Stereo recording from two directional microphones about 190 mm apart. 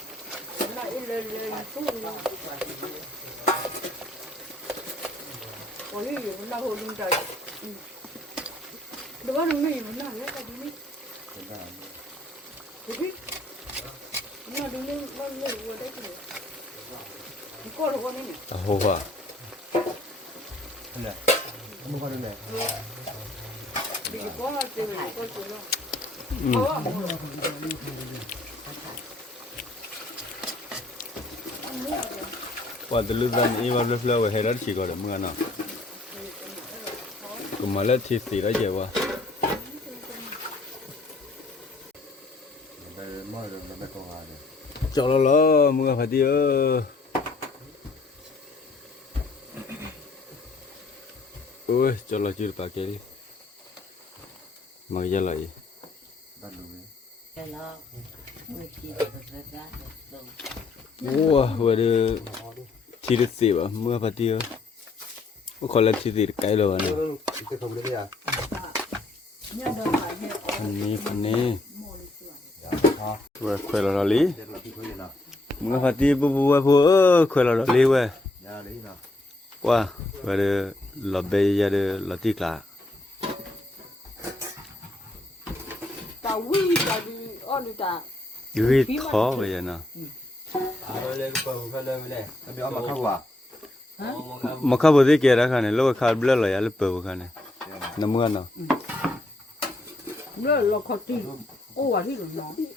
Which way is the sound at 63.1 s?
30° left (ahead or behind).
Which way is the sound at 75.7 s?
5° left (ahead or behind).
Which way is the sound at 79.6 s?
Centre (ahead or behind).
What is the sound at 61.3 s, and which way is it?
Speech, 30° left (ahead or behind).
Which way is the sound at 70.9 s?
30° left (ahead or behind).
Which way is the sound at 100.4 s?
55° left (ahead or behind).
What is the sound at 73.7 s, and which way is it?
Speech, centre (ahead or behind).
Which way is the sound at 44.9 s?
30° left (ahead or behind).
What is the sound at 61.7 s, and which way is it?
Speech, 30° left (ahead or behind).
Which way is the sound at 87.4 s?
30° left (ahead or behind).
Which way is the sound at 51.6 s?
50° left (ahead or behind).